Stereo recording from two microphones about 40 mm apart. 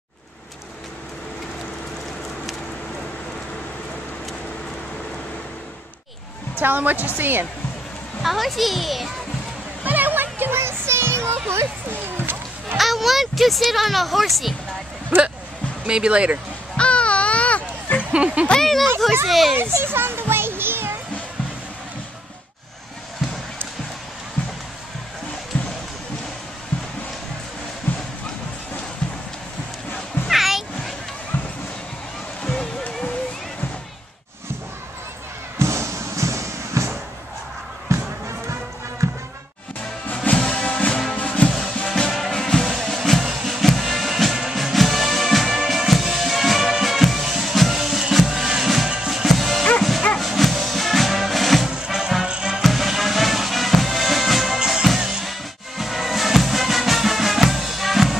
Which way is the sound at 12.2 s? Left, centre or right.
Right.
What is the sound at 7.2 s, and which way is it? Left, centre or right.
Speech, right.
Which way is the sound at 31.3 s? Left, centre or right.
Left.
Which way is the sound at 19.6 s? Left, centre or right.
Right.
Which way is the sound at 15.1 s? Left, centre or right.
Right.